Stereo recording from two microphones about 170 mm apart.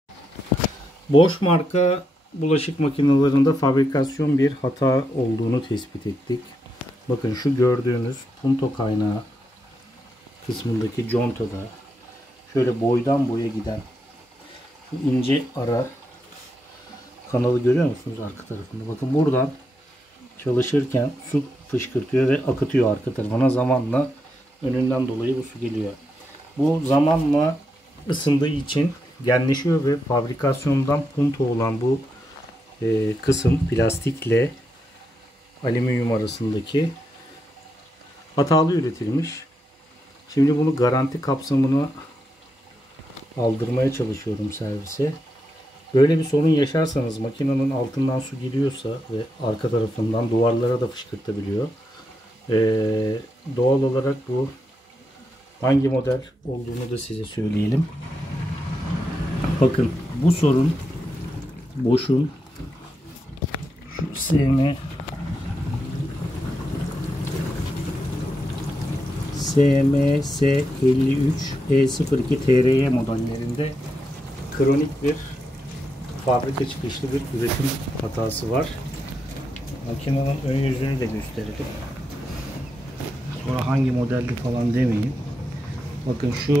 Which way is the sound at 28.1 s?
25° left (ahead or behind).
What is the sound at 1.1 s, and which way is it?
Speech, 30° left (ahead or behind).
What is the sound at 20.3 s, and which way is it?
Speech, 15° left (ahead or behind).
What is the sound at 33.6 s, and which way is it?
Speech, 15° left (ahead or behind).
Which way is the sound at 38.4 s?
20° left (ahead or behind).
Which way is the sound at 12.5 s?
20° left (ahead or behind).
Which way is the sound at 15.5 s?
20° left (ahead or behind).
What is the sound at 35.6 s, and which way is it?
Speech, 25° left (ahead or behind).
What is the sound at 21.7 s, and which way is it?
Speech, 10° left (ahead or behind).